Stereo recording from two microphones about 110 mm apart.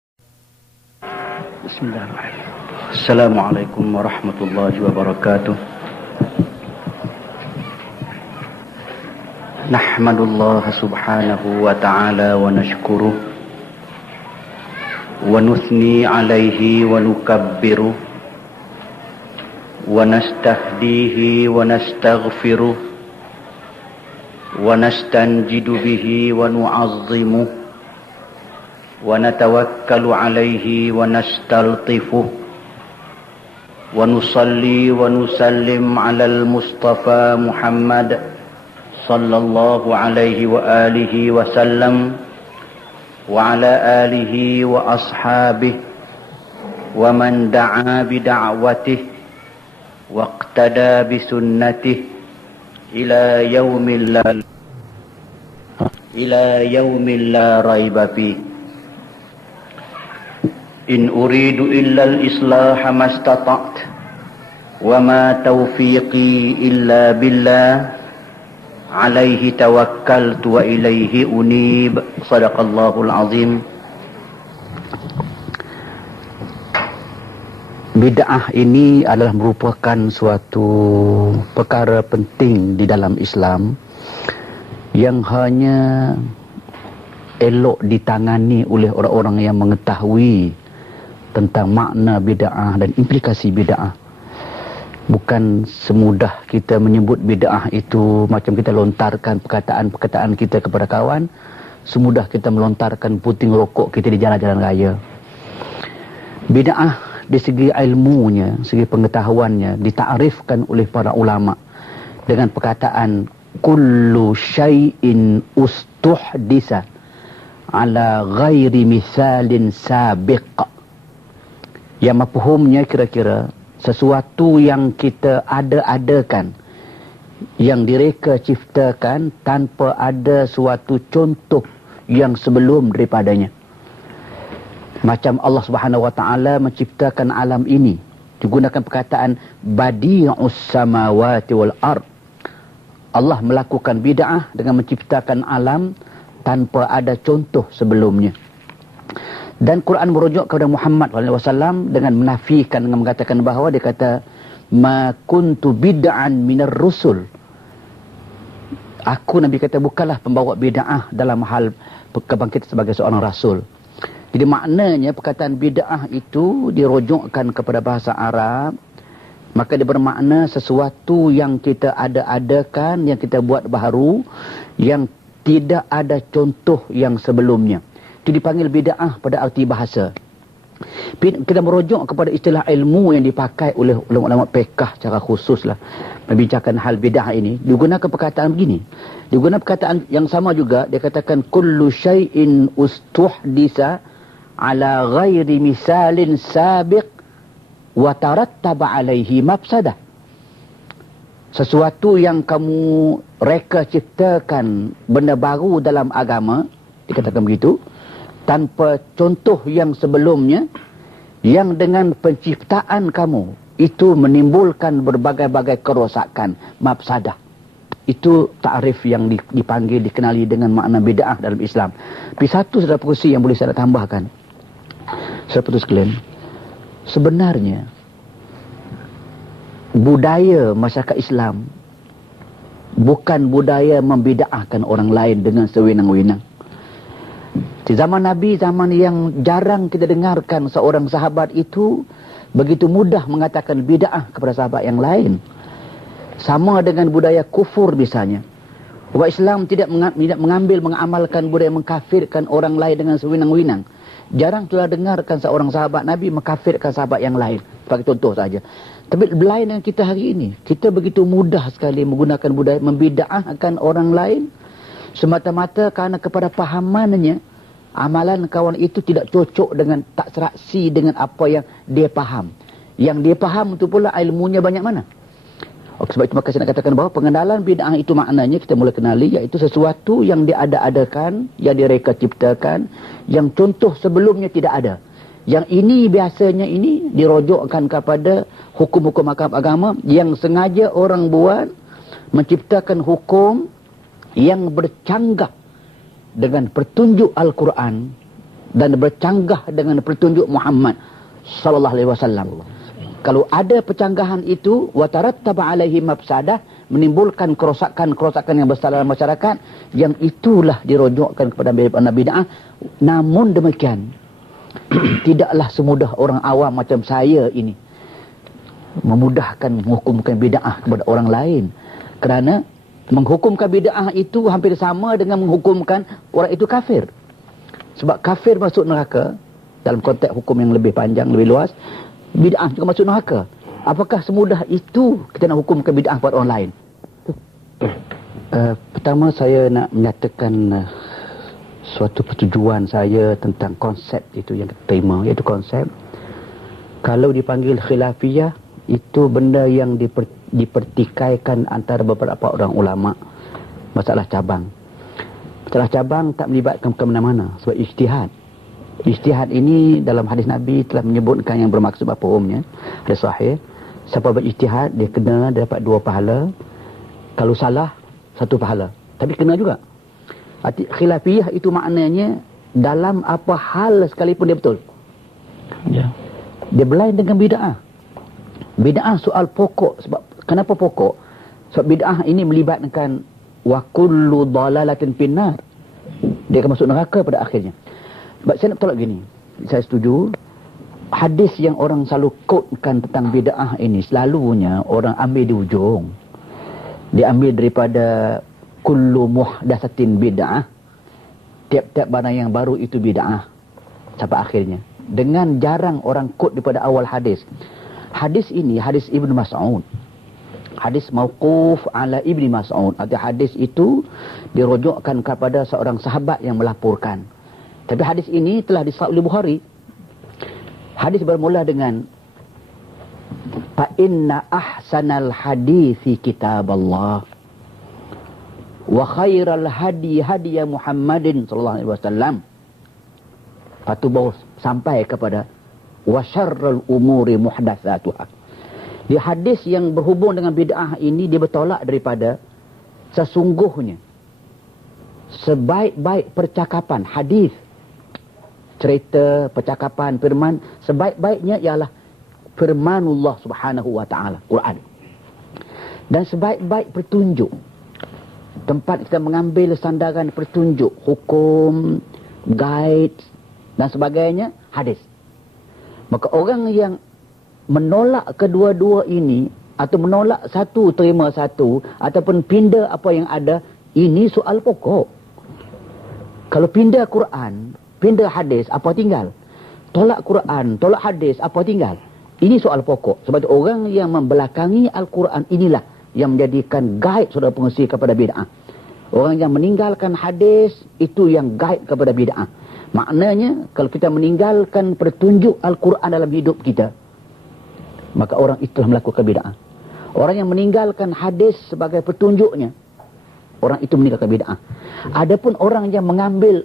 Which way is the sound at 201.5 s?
45° left (ahead or behind).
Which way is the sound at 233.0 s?
35° left (ahead or behind).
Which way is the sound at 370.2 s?
40° left (ahead or behind).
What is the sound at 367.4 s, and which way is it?
Speech, 55° left (ahead or behind).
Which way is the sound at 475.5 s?
40° left (ahead or behind).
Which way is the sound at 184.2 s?
30° left (ahead or behind).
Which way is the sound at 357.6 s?
50° left (ahead or behind).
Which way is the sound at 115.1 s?
20° left (ahead or behind).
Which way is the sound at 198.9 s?
50° left (ahead or behind).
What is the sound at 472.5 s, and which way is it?
Speech, 65° left (ahead or behind).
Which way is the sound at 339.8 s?
45° left (ahead or behind).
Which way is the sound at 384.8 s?
65° left (ahead or behind).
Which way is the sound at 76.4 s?
30° left (ahead or behind).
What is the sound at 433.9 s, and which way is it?
Speech, 35° left (ahead or behind).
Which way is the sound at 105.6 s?
20° left (ahead or behind).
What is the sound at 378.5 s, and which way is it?
A woman's voice, 40° left (ahead or behind).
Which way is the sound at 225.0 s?
35° left (ahead or behind).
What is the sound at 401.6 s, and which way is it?
Speech, 45° left (ahead or behind).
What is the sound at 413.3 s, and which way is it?
Speech, 50° left (ahead or behind).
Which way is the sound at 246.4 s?
35° left (ahead or behind).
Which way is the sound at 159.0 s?
30° left (ahead or behind).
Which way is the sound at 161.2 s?
30° left (ahead or behind).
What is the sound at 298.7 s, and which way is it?
Speech, 35° left (ahead or behind).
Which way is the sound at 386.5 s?
70° left (ahead or behind).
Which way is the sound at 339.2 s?
55° left (ahead or behind).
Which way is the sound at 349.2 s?
35° left (ahead or behind).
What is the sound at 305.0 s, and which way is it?
Speech, 65° left (ahead or behind).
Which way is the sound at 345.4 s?
35° left (ahead or behind).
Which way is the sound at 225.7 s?
55° left (ahead or behind).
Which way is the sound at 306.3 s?
65° left (ahead or behind).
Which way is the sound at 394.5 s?
40° left (ahead or behind).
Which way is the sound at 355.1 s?
35° left (ahead or behind).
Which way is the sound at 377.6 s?
60° left (ahead or behind).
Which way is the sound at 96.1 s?
25° left (ahead or behind).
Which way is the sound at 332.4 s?
40° left (ahead or behind).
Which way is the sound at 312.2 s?
60° left (ahead or behind).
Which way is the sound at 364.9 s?
35° left (ahead or behind).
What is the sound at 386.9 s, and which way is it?
Speech, 45° left (ahead or behind).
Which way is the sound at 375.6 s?
50° left (ahead or behind).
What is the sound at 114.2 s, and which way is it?
Speech, 20° left (ahead or behind).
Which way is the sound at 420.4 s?
55° left (ahead or behind).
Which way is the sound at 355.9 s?
35° left (ahead or behind).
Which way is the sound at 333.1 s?
55° left (ahead or behind).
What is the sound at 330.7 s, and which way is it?
Speech, 50° left (ahead or behind).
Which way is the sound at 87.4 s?
20° left (ahead or behind).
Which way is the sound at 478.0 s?
35° left (ahead or behind).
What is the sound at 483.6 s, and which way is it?
Speech, 45° left (ahead or behind).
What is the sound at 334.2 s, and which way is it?
Speech, 40° left (ahead or behind).